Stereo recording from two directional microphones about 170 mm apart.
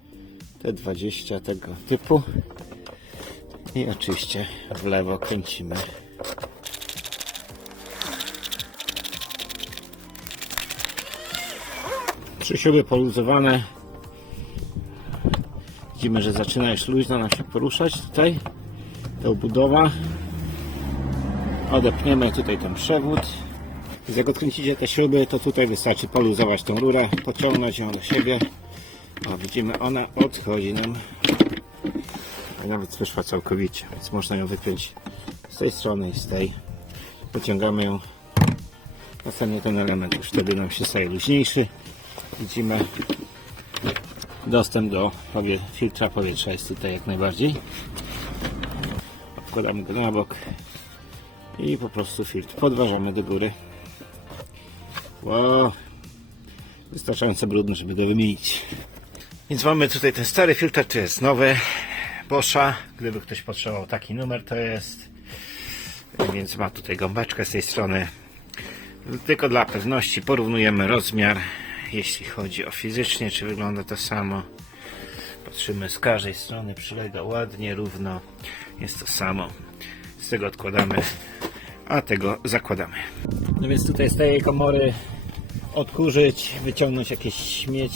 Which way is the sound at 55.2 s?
45° left (ahead or behind).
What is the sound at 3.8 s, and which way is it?
Speech, 40° left (ahead or behind).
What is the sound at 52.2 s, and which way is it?
Speech, 40° left (ahead or behind).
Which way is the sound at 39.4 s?
40° left (ahead or behind).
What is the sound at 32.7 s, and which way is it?
Speech, 35° left (ahead or behind).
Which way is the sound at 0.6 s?
35° left (ahead or behind).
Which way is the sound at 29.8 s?
45° left (ahead or behind).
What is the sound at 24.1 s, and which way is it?
Speech, 45° left (ahead or behind).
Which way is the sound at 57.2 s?
45° left (ahead or behind).